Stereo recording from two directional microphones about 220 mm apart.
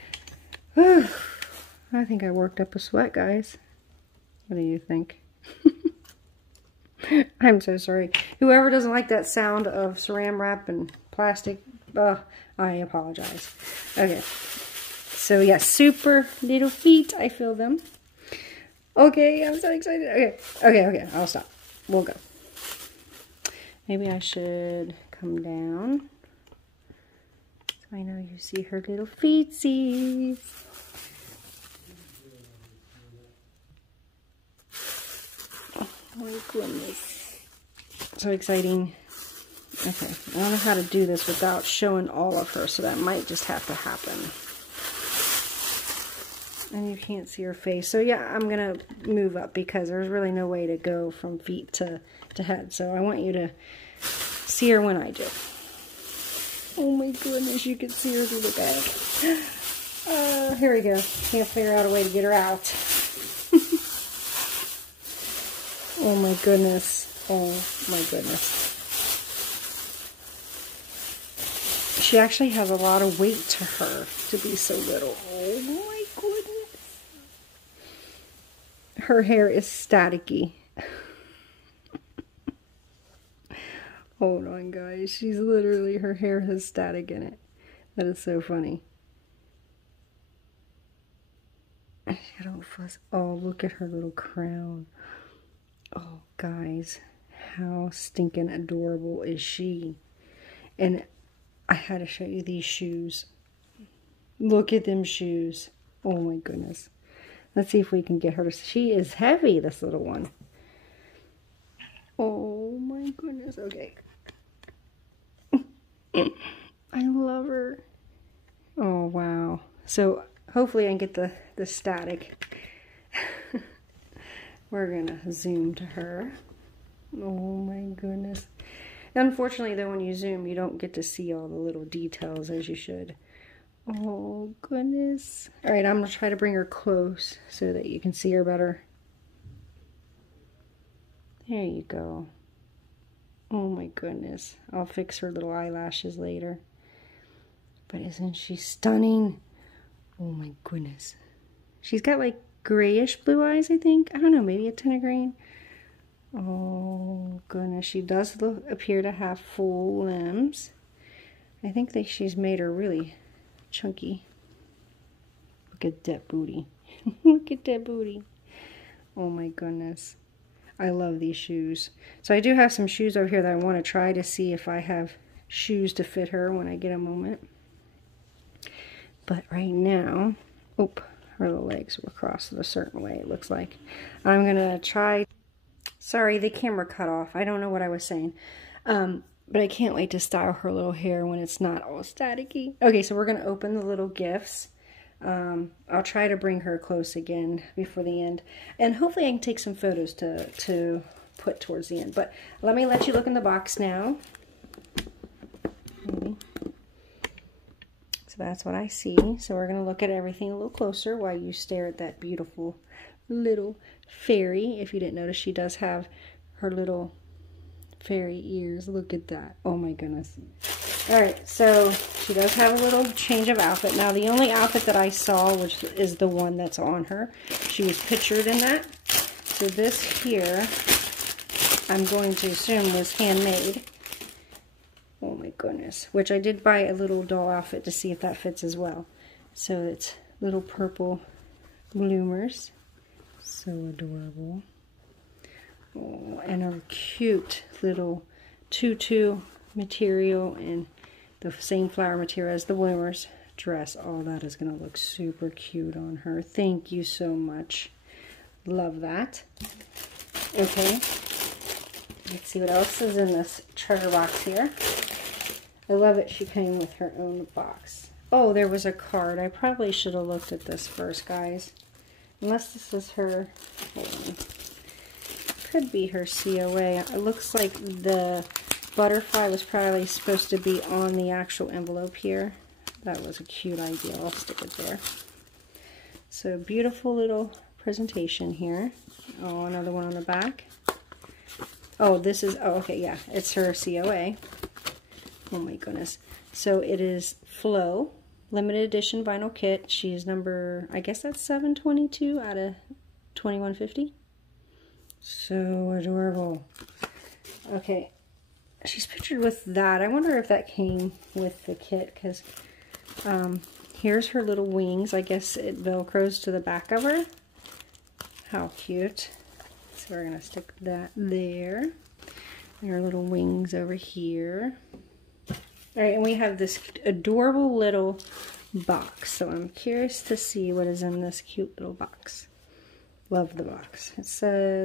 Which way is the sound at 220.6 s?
35° left (ahead or behind).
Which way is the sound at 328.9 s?
40° left (ahead or behind).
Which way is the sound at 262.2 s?
50° left (ahead or behind).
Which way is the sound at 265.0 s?
35° left (ahead or behind).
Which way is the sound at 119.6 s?
30° left (ahead or behind).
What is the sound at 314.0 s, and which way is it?
Speech, 30° left (ahead or behind).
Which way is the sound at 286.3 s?
40° left (ahead or behind).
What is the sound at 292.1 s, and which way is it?
Speech, 30° left (ahead or behind).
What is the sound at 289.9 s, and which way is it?
Speech, 40° left (ahead or behind).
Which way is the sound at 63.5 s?
30° left (ahead or behind).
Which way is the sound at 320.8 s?
50° left (ahead or behind).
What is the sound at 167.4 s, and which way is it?
Speech, 30° left (ahead or behind).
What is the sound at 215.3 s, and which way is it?
A woman's voice, 35° left (ahead or behind).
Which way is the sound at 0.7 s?
35° left (ahead or behind).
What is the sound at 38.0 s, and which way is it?
Speech, 30° left (ahead or behind).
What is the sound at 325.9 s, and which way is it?
Speech, 45° left (ahead or behind).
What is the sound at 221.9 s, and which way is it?
Speech, 45° left (ahead or behind).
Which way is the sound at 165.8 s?
30° left (ahead or behind).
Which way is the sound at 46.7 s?
15° left (ahead or behind).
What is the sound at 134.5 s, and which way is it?
Speech, 30° left (ahead or behind).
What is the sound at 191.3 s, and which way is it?
Speech, 30° left (ahead or behind).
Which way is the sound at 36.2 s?
20° left (ahead or behind).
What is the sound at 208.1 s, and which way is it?
Speech, 10° left (ahead or behind).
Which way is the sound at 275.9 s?
40° left (ahead or behind).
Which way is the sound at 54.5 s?
30° left (ahead or behind).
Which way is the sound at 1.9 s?
50° left (ahead or behind).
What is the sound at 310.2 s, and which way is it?
Speech, 45° left (ahead or behind).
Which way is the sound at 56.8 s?
25° left (ahead or behind).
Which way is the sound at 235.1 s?
45° left (ahead or behind).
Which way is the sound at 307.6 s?
50° left (ahead or behind).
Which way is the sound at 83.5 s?
35° left (ahead or behind).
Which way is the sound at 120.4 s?
15° left (ahead or behind).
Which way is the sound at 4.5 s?
40° left (ahead or behind).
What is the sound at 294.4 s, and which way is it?
Speech, 20° left (ahead or behind).